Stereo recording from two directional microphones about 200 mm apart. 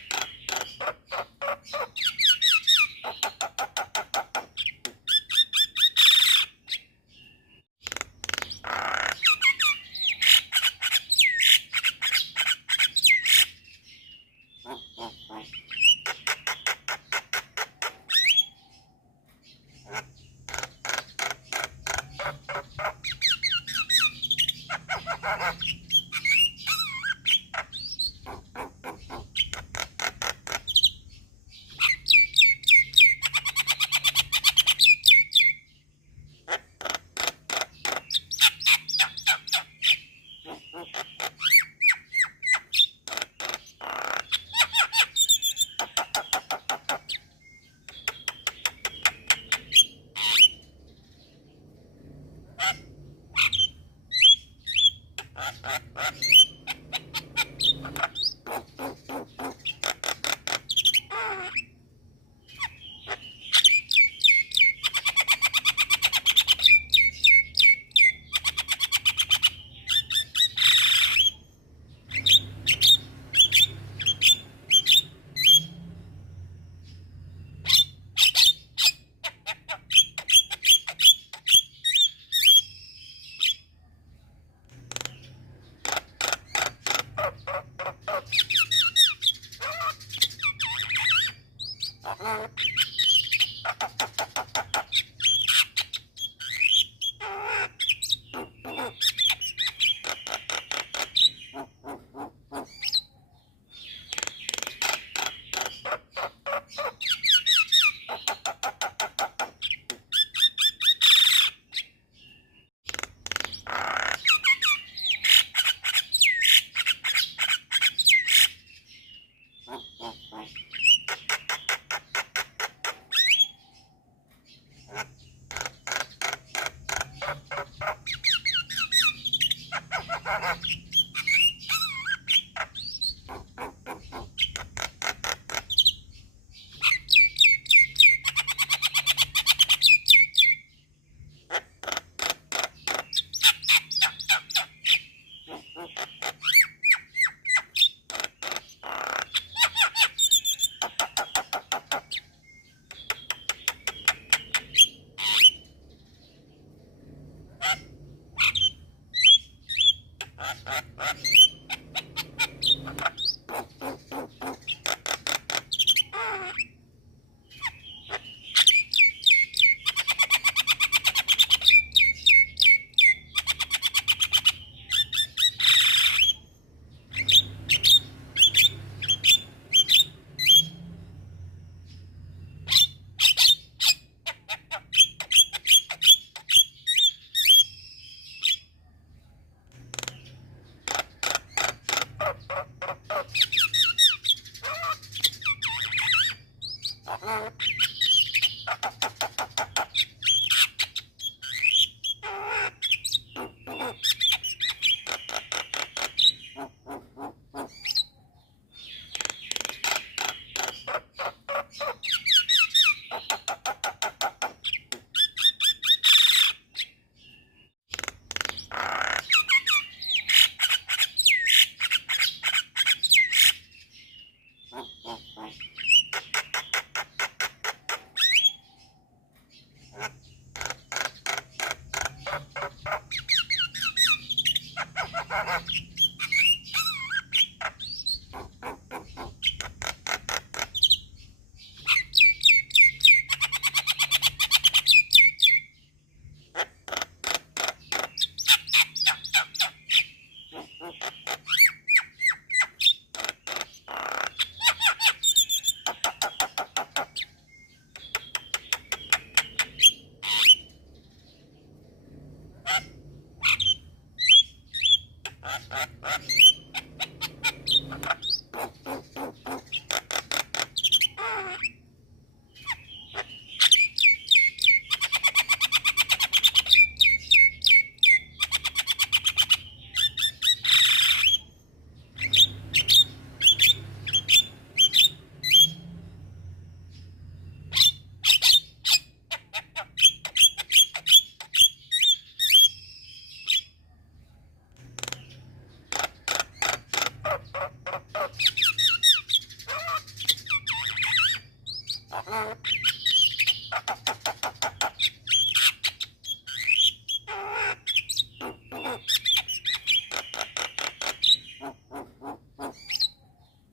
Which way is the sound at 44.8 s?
25° left (ahead or behind).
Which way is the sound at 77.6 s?
25° left (ahead or behind).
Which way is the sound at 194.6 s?
20° left (ahead or behind).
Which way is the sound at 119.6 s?
5° left (ahead or behind).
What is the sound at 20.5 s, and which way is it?
Mechanisms, 15° left (ahead or behind).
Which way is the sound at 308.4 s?
20° left (ahead or behind).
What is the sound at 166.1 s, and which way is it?
Bird, 20° left (ahead or behind).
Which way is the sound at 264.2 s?
25° left (ahead or behind).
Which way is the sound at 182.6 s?
25° left (ahead or behind).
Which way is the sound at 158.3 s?
25° left (ahead or behind).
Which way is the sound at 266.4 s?
25° left (ahead or behind).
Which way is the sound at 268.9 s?
25° left (ahead or behind).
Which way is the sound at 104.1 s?
25° left (ahead or behind).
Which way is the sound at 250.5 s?
20° left (ahead or behind).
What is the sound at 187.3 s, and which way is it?
Whistle, 20° left (ahead or behind).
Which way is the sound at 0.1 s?
25° left (ahead or behind).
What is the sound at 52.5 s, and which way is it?
Goose, 25° left (ahead or behind).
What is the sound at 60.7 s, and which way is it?
Bird, 20° left (ahead or behind).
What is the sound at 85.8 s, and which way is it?
Mechanisms, 20° left (ahead or behind).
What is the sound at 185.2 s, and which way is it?
Rodents, 20° left (ahead or behind).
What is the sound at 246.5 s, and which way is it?
Creak, 20° left (ahead or behind).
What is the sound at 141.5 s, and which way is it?
Creak, 20° left (ahead or behind).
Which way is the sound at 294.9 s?
25° left (ahead or behind).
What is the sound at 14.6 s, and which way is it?
Frog, 5° left (ahead or behind).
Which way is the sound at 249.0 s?
20° left (ahead or behind).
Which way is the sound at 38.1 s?
20° left (ahead or behind).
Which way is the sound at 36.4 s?
20° left (ahead or behind).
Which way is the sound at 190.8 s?
20° left (ahead or behind).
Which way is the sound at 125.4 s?
15° left (ahead or behind).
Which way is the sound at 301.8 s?
25° left (ahead or behind).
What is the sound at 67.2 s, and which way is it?
Bird, 20° left (ahead or behind).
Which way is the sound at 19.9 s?
15° left (ahead or behind).